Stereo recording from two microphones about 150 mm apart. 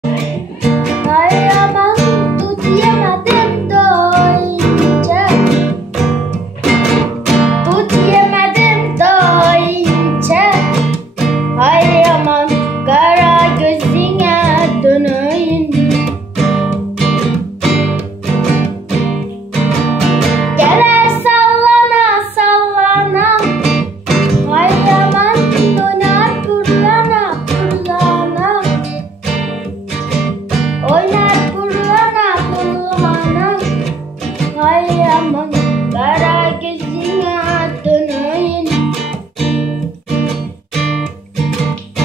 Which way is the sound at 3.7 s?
15° right (ahead or behind).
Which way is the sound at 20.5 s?
10° right (ahead or behind).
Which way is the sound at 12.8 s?
10° right (ahead or behind).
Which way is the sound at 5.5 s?
Centre (ahead or behind).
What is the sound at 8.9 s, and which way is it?
Music, 15° right (ahead or behind).